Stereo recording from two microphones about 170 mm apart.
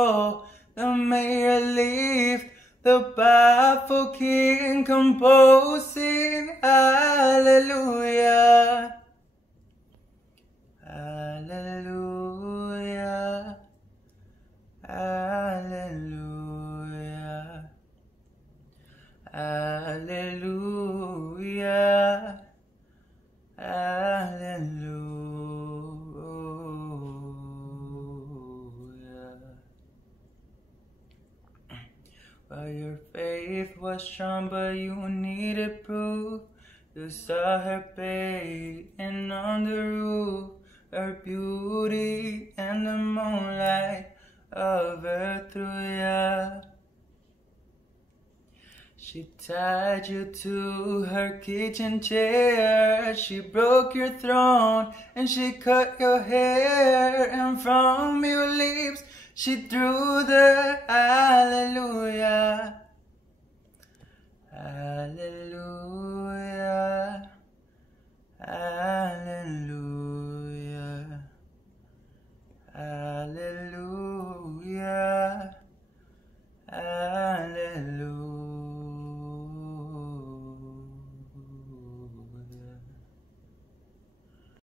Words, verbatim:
The may relieve the powerful King composing hallelujah. Hallelujah. Hallelujah. Hallelujah. Hallelujah. Well, your faith was strong, but you needed proof. You saw her bathing on the roof, her beauty and the moonlight of her through ya. She tied you to her kitchen chair. She broke your throne and she cut your hair, and from your lips she threw the hallelujah. Hallelujah. Hallelujah. Hallelujah. Hallelujah.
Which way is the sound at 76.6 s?
15° left (ahead or behind).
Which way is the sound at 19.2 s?
15° left (ahead or behind).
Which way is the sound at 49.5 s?
10° left (ahead or behind).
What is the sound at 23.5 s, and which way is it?
Mantra, 10° left (ahead or behind).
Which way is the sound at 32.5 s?
10° left (ahead or behind).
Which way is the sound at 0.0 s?
15° left (ahead or behind).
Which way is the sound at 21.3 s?
15° left (ahead or behind).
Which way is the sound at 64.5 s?
10° left (ahead or behind).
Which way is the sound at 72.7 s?
10° left (ahead or behind).